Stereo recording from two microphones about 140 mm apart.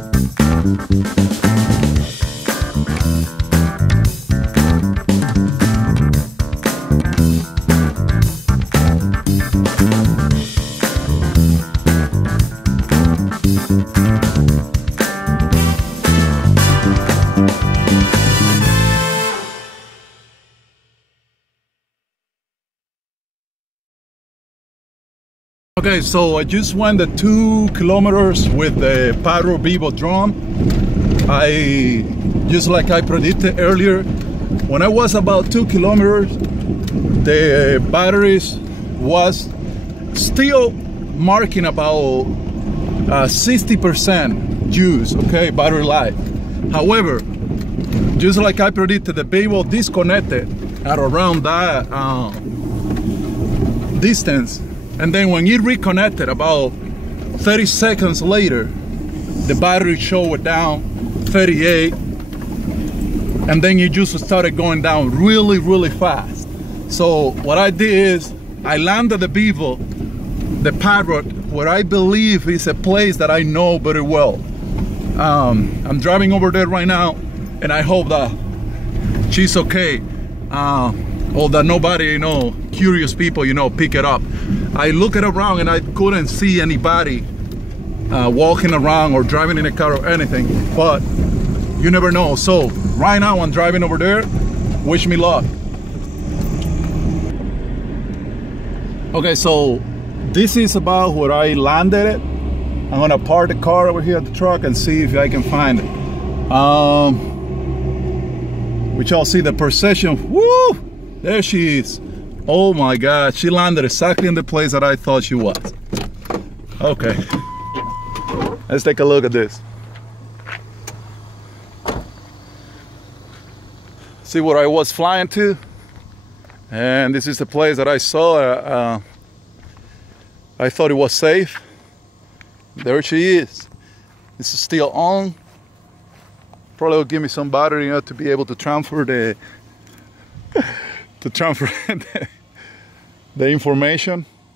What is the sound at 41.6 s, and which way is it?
Speech, 10° right (ahead or behind).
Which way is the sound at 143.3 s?
40° right (ahead or behind).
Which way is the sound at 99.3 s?
15° right (ahead or behind).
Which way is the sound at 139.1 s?
20° right (ahead or behind).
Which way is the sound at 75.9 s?
10° right (ahead or behind).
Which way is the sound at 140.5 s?
30° right (ahead or behind).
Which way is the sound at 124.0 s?
Centre (ahead or behind).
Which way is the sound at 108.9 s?
30° right (ahead or behind).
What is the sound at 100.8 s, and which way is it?
Speech, 15° right (ahead or behind).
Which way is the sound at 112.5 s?
10° right (ahead or behind).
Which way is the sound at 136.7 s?
5° right (ahead or behind).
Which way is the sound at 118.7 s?
40° right (ahead or behind).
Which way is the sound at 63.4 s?
10° right (ahead or behind).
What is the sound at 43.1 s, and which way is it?
Speech, 15° right (ahead or behind).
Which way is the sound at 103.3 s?
20° right (ahead or behind).